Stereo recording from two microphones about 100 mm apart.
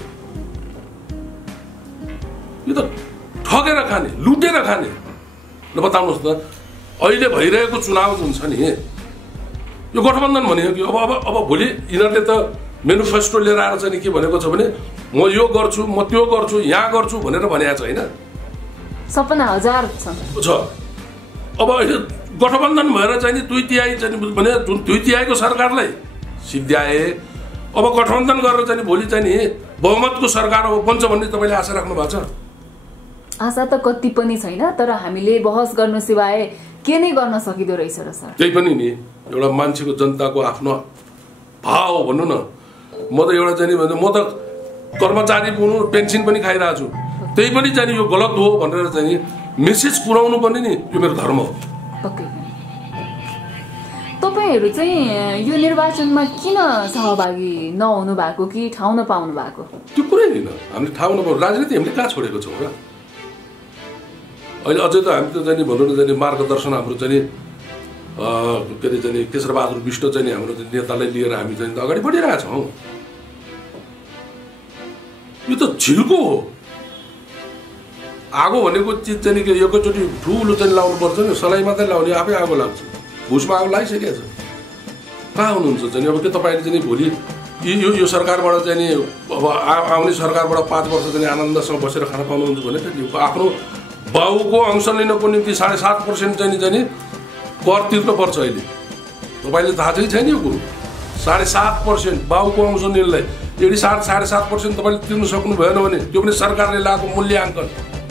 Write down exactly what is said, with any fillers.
यो त ठगेर खाने, लुटेर खाने। ल बताउनुहोस् त, अहिले भइरहेको चुनाव जुन छ नि, यो गठबन्धन भनेको कि अब अब अब भोलि यिनीहरूले त मेनिफेस्टो लिएर आएर चाहिँ के भनेको छ भने म यो गर्छु, म त्यो गर्छु, यहाँ गर्छु भनेर भनेको छ हैन। सपना हजार छ छ। अब अहिले गठबन्धन भएर चाहिँ नि दुई तिहाई चाहिँ भने जुन दुई तिहाईको सरकारलाई सिद्ध्याए, अब गठबन्धन गरेर चाहिँ भोलि चाहिँ नि बहुमतको सरकार अब बन्छ भन्ने तपाईले आशा राख्नु भएको छ? आशा त कति पनि छैन, तर हामीले बहस गर्न सिवाय के नै गर्न सकिदो रहेछ र सर। त्यही पनि नि एउटा मान्छेको जनताको आफ्नो भाव भन्नु न। म त एउटा चाहिँ नि म त कर्मचारी पुग्नु पेन्सन पनि खाइरहेको छु, त्यही पनि चाहिँ यो गलत हो भनेर चाहिँ नि मेसेज पुर्याउनु पर्ने नि यो मेरो धर्म हो। ओके, तपाईहरु चाहिँ यो निर्वाचनमा किन सहभागी नहुनु भएको कि ठाउँ नपाउनु भएको? त्यो कुरै हैन, हामीले ठाउँ नपाउनु, राजनीति हामीले कहाँ छोडेको छौँ र? अहिले अझै त हामी त चाहिँ भनौँ न चाहिँ मार्गदर्शन हाम्रो चाहिँ के अरे चाहिँ केशरबहादुर विष्ट चाहिँ हाम्रो नेतालाई लिएर हामी चाहिँ अगाडि बढिरहेका छौँ। यो त झिल्को हो। आगो भनेको चिज चाहिँ के एकैचोटि ठुलो चाहिँ लाउनु पर्छ नि, सलाई मात्रै लाउने आफै आगो लाग्छ। भुसमा आगो लागिसकेको छ। कहाँ हुनुहुन्छ चाहिँ अब के तपाईँले चाहिँ भोलि यो यो सरकारबाट चाहिँ नि अब आउने सरकारबाट पाँच वर्ष चाहिँ आनन्दसँग बसेर खान पाउनुहुन्छ भने त आफ्नो बाउको अंश लिनको निम्ति साढे सात पर्सेन्ट चाहिँ चाहिँ नि कर तिर्नुपर्छ। अहिले तपाईँले थाहा चाहिँ छैन यो कुरो? साढे सात पर्सेन्ट बाउको अंश लिनलाई यदि साढे साढे सात पर्सेन्ट तपाईँले तिर्नु सक्नु भएन भने त्यो पनि सरकारले लगाएको मूल्याङ्कन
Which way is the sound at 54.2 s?
20° left (ahead or behind).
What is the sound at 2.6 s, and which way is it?
A man's voice, centre (ahead or behind).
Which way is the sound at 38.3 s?
Centre (ahead or behind).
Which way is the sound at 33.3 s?
25° left (ahead or behind).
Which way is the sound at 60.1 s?
Centre (ahead or behind).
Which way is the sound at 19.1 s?
25° left (ahead or behind).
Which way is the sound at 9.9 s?
Centre (ahead or behind).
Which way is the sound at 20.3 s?
Centre (ahead or behind).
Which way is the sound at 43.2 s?
Centre (ahead or behind).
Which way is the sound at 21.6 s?
Centre (ahead or behind).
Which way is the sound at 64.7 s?
Centre (ahead or behind).